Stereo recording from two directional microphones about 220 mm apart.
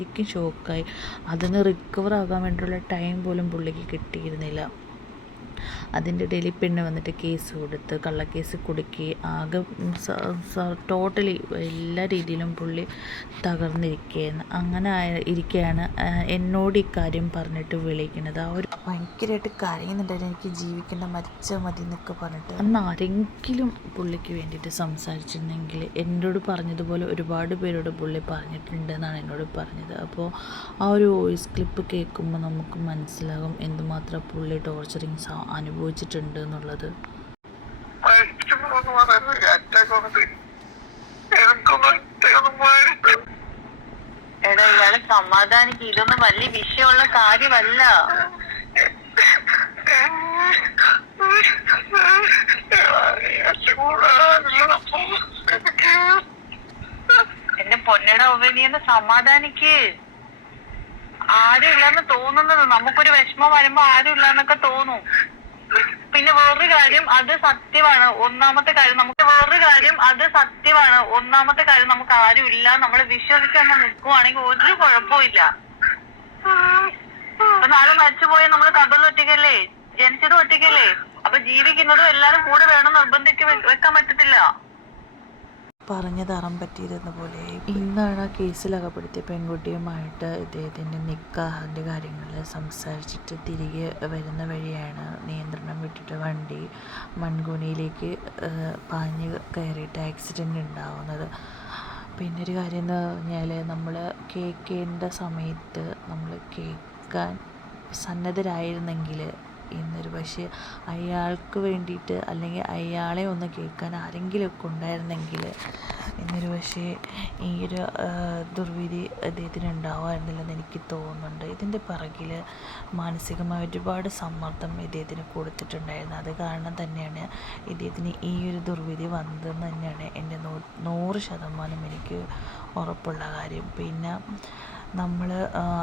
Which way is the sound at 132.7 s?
Centre (ahead or behind).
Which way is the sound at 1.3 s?
5° right (ahead or behind).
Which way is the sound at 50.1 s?
30° left (ahead or behind).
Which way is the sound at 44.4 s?
30° left (ahead or behind).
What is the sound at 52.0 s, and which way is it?
Speech, 30° left (ahead or behind).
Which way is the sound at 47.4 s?
15° left (ahead or behind).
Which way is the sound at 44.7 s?
15° left (ahead or behind).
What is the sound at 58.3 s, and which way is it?
A man's voice, 20° left (ahead or behind).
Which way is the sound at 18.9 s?
10° left (ahead or behind).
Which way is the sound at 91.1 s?
5° left (ahead or behind).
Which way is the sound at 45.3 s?
30° left (ahead or behind).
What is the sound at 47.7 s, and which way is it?
Speech, 30° left (ahead or behind).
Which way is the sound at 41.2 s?
15° left (ahead or behind).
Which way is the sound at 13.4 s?
Centre (ahead or behind).